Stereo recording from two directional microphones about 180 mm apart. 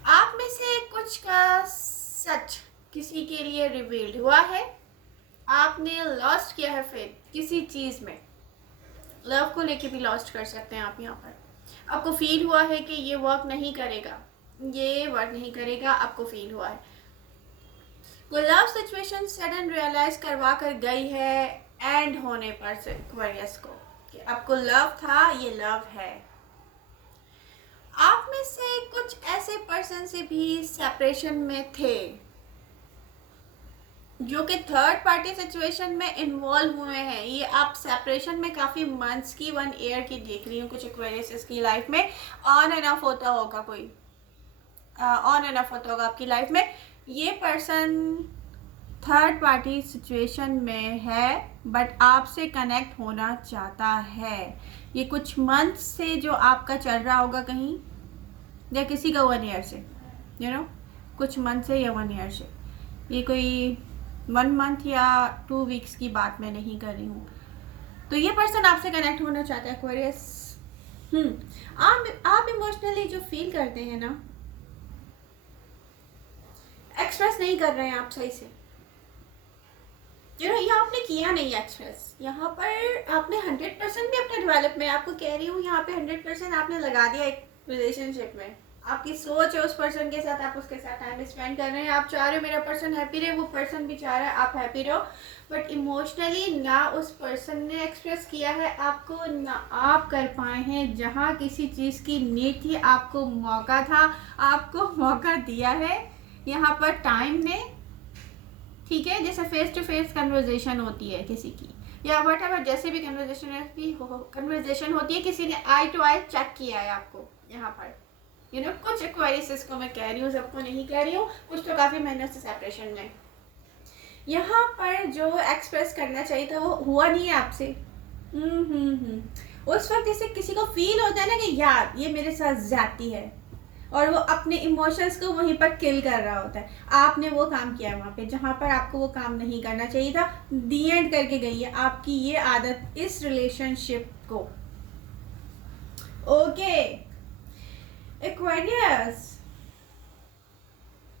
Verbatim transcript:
आप में से कुछ का सच किसी के लिए रिवील्ड हुआ है। आपने लॉस्ट किया है फेथ किसी चीज़ में, लव को लेके भी लॉस्ट कर सकते हैं आप यहाँ पर। आपको फील हुआ है कि ये वर्क नहीं करेगा, ये वर्क नहीं करेगा, आपको फील हुआ है। कोई लव सिचुएशन सडन रियलाइज करवा कर गई है एंड होने पर से एक्वेरियस को कि आपको लव था, ये लव है। आप में से कुछ ऐसे पर्सन से भी सेपरेशन में थे जो कि थर्ड पार्टी सिचुएशन में इन्वॉल्व हुए हैं। ये आप सेपरेशन में काफ़ी मंथ्स की, वन ईयर की देख रही हूँ कुछ एक्वेरियस की लाइफ में। ऑन एंड ऑफ होता होगा, कोई ऑन एंड ऑफ होता होगा आपकी लाइफ में। ये पर्सन थर्ड पार्टी सिचुएशन में है बट आपसे कनेक्ट होना चाहता है। ये कुछ मंथ से जो आपका चल रहा होगा कहीं, या किसी का वन ईयर से, यू you नो know, कुछ मंथ से या वन ईयर से। ये कोई वन मंथ या टू वीक्स की बात मैं नहीं कर रही हूँ। तो ये पर्सन आपसे कनेक्ट होना चाहता है एक्वेरियस। हम्म आप आप इमोशनली जो फील करते हैं ना, एक्सप्रेस नहीं कर रहे हैं आप सही से। यू नो, ये आपने किया नहीं एक्सप्रेस। यहाँ पर आपने हंड्रेड परसेंट भी अपने डेवलप में, आपको कह रही हूँ यहाँ पे हंड्रेड परसेंट आपने लगा दिया एक रिलेशनशिप में। आपकी सोच है उस पर्सन के साथ, आप उसके साथ टाइम स्पेंड कर रहे हैं, आप चाह रहे हो मेरा पर्सन हैप्पी रहे, वो पर्सन भी चाह रहा है आप हैप्पी रहो। बट इमोशनली ना उस पर्सन ने एक्सप्रेस किया है आपको, ना आप कर पाए हैं। जहाँ किसी चीज़ की नीड थी, आपको मौका था, आपको मौका दिया है यहाँ पर टाइम ने, ठीक है। जैसे फेस टू फेस कन्वर्जेशन होती है किसी की, या वट एवर जैसे भी कन्वर्जेशन की कन्वर्जेशन होती है, किसी ने आई टू आई चेक किया है आपको यहाँ पर। यू नो, कुछ एक्वेरियस को मैं कह रही हूँ, सबको नहीं कह रही हूँ, कुछ तो काफ़ी मेहनत से सेपरेशन में। यहाँ पर जो एक्सप्रेस करना चाहिए था वो हुआ नहीं है आपसे। हम्म हम्म हम्म उस वक्त जैसे किसी को फील होता है ना कि यार ये मेरे साथ ज्यादती है, और वो अपने इमोशंस को वहीं पर किल कर रहा होता है। आपने वो काम किया वहाँ पे जहाँ पर आपको वो काम नहीं करना चाहिए था। दी एंड करके गई है आपकी ये आदत इस रिलेशनशिप को। Okay Aquarius,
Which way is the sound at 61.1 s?
30° right (ahead or behind).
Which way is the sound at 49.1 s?
30° right (ahead or behind).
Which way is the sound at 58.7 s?
30° right (ahead or behind).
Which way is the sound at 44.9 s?
30° right (ahead or behind).